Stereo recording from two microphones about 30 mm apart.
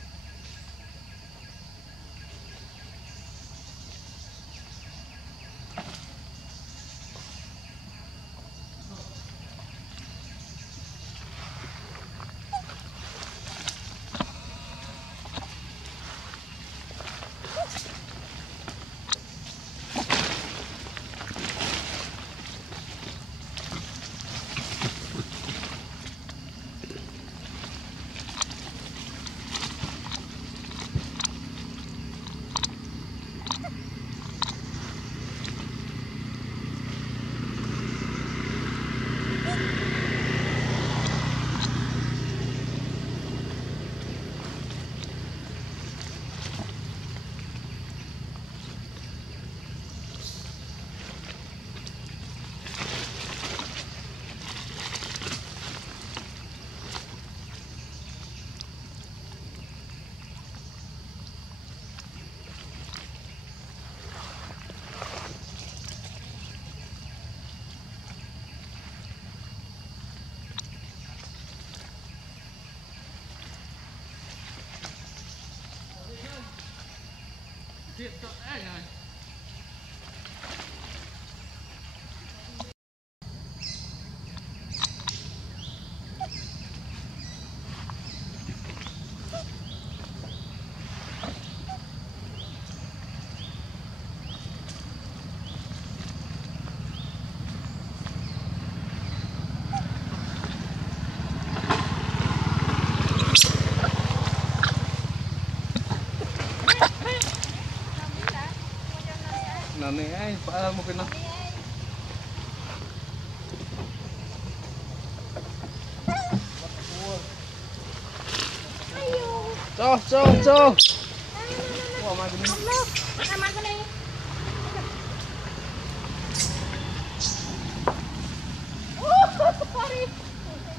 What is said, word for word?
Tiếp tục đấy rồi. Nani ay, paalam mo kina. Cho, cho, cho. Wah, makan ni. Makan ni. Oh, sorry.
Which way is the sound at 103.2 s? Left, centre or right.
Centre.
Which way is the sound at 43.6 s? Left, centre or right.
Centre.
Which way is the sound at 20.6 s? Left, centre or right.
Centre.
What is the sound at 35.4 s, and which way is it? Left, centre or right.
Vehicle, centre.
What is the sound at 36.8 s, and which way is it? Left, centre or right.
Vehicle, centre.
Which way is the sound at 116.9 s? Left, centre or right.
Centre.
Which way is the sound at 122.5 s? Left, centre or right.
Centre.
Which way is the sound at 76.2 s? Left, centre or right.
Centre.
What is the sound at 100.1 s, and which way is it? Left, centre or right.
Vehicle, right.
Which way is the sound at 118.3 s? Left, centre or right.
Centre.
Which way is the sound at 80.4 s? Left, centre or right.
Centre.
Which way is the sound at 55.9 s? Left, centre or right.
Right.